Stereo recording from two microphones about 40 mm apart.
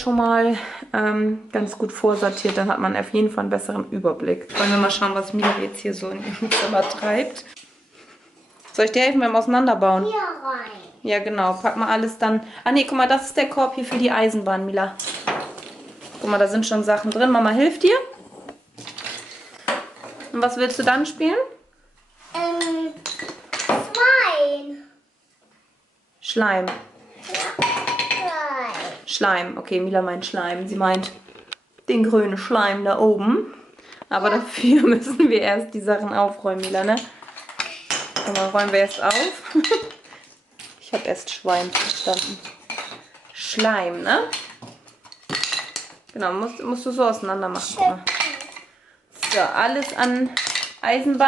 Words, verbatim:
schon mal ähm, ganz gut vorsortiert. Dann hat man auf jeden Fall einen besseren Überblick. Wollen wir mal schauen, was Mila jetzt hier so in ihrem Zimmer treibt. Soll ich dir helfen beim Auseinanderbauen? Hier rein. Ja, genau. Pack mal alles dann... Ah, nee, guck mal, das ist der Korb hier für die Eisenbahn, Mila. Guck mal, da sind schon Sachen drin. Mama hilft dir. Und was willst du dann spielen? Ähm, Schleim. Schleim. Ja, Schleim. Schleim. Okay, Mila meint Schleim. Sie meint den grünen Schleim da oben. Aber ja. Dafür müssen wir erst die Sachen aufräumen, Mila, ne? Guck mal, räumen wir erst auf. Ich habe erst Schwein verstanden. Schleim, ne? Genau, musst, musst du so auseinander machen. Guck mal. So, alles an Eisenbahn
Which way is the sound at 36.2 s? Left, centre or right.
Right.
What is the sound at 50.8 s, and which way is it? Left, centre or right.
Speech, centre.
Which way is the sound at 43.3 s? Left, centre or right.
Centre.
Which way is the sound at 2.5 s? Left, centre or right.
Centre.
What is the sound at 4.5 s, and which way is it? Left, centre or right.
Speech, centre.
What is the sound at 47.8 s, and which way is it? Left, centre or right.
A woman's voice, centre.